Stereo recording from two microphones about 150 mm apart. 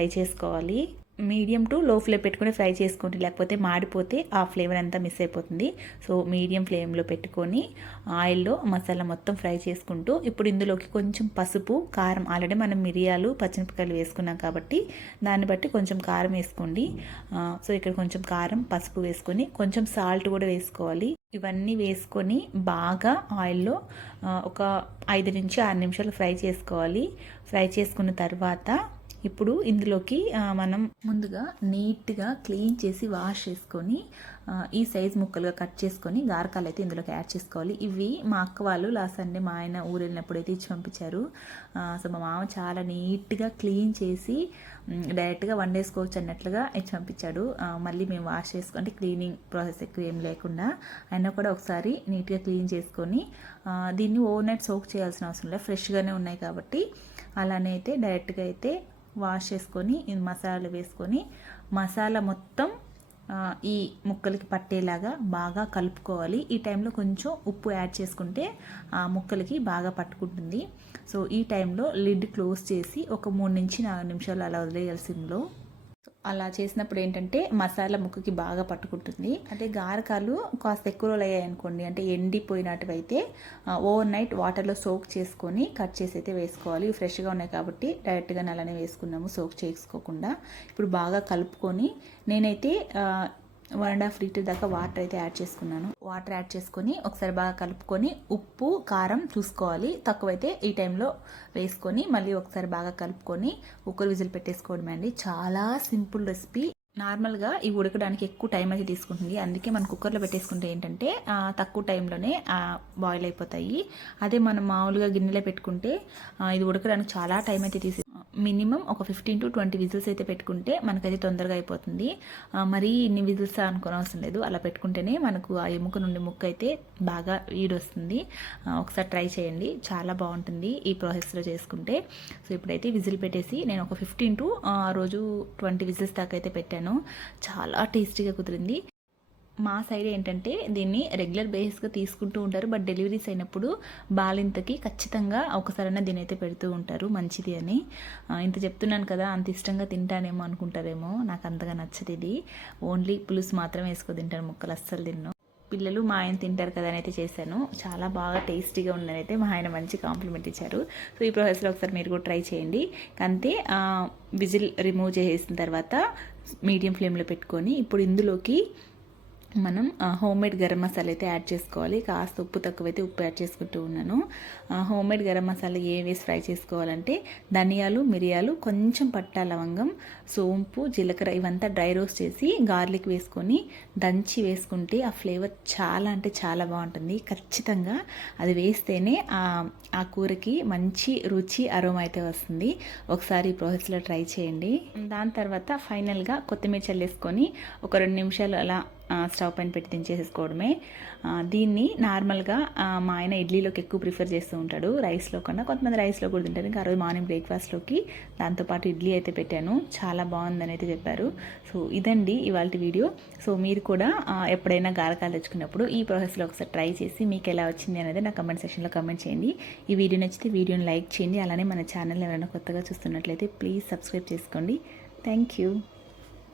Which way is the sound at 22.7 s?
15° right (ahead or behind).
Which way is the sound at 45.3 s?
15° right (ahead or behind).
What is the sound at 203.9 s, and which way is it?
A woman's voice, 15° right (ahead or behind).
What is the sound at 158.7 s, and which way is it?
A woman's voice, 15° right (ahead or behind).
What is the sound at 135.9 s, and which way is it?
A woman's voice, 15° right (ahead or behind).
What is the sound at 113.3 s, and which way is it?
A woman's voice, 20° right (ahead or behind).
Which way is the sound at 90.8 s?
25° right (ahead or behind).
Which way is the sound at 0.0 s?
15° right (ahead or behind).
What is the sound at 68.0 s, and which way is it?
A woman's voice, 15° right (ahead or behind).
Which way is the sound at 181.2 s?
15° right (ahead or behind).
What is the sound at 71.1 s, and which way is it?
A woman's voice, 15° right (ahead or behind).